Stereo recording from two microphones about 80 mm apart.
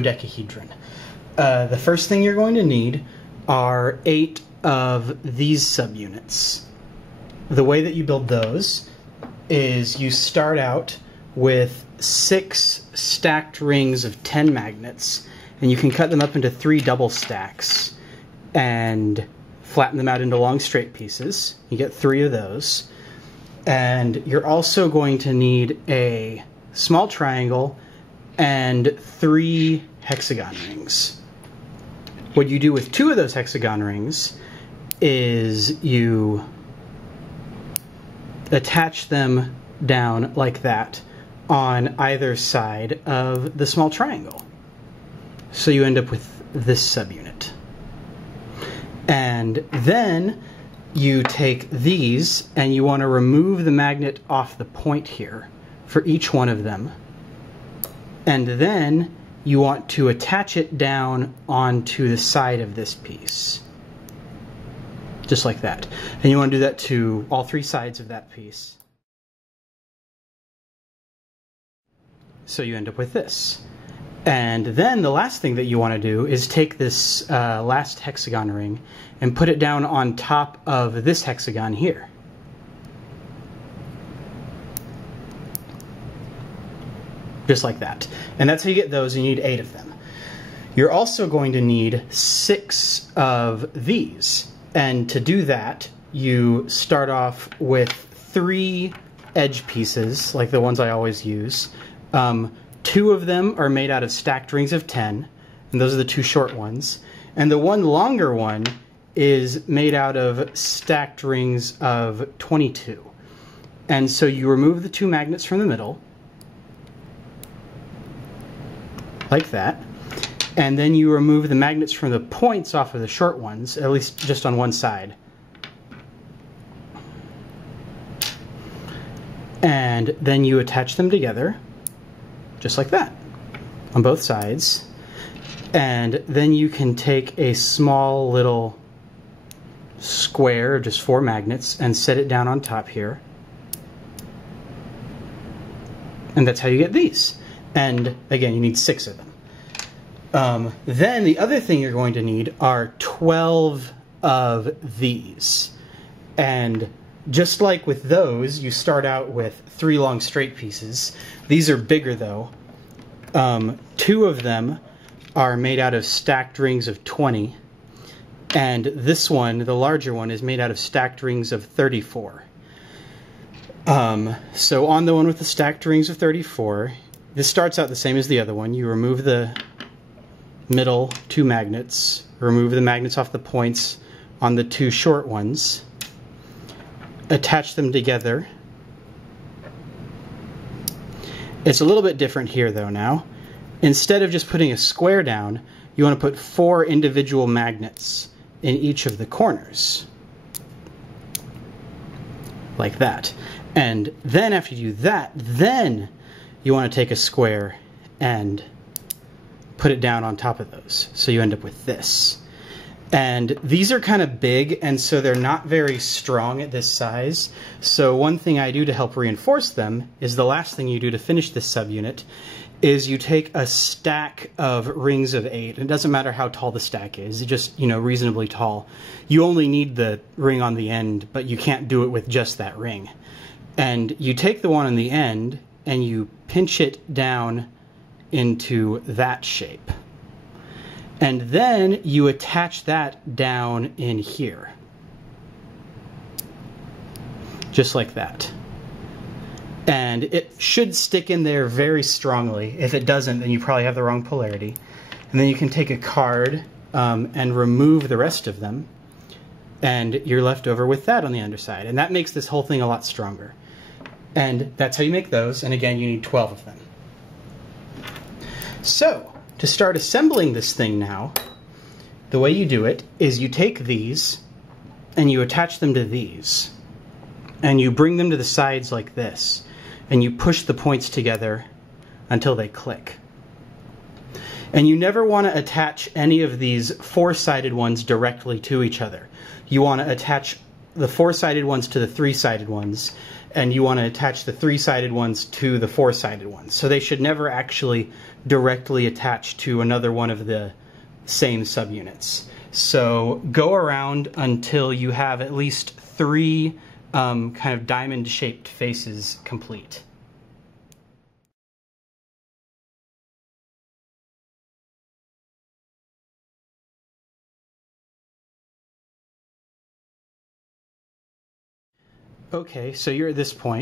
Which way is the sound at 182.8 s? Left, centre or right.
Right.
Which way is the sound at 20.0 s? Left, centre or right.
Left.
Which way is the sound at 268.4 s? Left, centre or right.
Centre.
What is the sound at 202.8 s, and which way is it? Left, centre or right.
Speech, centre.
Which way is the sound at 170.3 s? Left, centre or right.
Centre.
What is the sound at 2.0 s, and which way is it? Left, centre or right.
Speech, left.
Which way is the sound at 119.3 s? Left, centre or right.
Left.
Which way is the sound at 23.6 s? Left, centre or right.
Left.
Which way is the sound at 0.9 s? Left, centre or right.
Centre.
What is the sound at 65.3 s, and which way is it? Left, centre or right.
Speech, left.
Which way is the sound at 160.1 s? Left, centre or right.
Centre.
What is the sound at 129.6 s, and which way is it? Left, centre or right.
Speech, left.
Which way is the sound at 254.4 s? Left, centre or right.
Right.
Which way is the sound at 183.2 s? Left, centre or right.
Right.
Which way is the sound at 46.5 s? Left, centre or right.
Left.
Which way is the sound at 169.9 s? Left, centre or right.
Right.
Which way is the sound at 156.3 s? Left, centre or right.
Right.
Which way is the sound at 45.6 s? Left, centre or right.
Left.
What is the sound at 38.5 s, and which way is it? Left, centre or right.
Speech, left.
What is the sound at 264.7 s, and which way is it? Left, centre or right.
Speech, right.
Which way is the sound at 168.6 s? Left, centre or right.
Right.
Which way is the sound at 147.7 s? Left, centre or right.
Left.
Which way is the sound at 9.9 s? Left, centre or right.
Left.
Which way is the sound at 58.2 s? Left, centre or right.
Left.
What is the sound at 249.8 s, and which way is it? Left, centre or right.
Speech, right.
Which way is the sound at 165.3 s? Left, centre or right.
Centre.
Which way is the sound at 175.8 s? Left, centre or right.
Right.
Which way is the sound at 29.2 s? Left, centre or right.
Left.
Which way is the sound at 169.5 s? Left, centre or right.
Centre.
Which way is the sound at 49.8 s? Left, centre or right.
Left.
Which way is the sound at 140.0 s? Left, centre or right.
Left.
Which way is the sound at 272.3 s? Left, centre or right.
Left.